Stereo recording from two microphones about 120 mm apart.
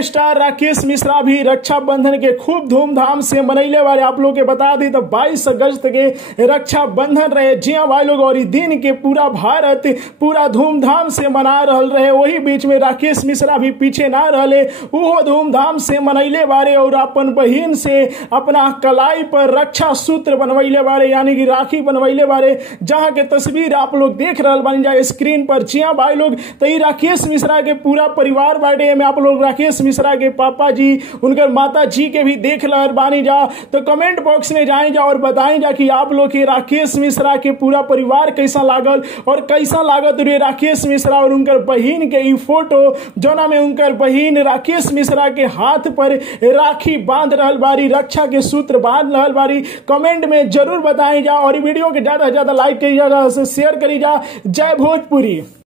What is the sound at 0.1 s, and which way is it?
A man's voice, 65° right (ahead or behind).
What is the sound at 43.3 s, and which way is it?
Speech, 60° right (ahead or behind).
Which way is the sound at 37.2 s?
50° right (ahead or behind).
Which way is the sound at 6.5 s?
60° right (ahead or behind).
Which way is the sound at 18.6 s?
65° right (ahead or behind).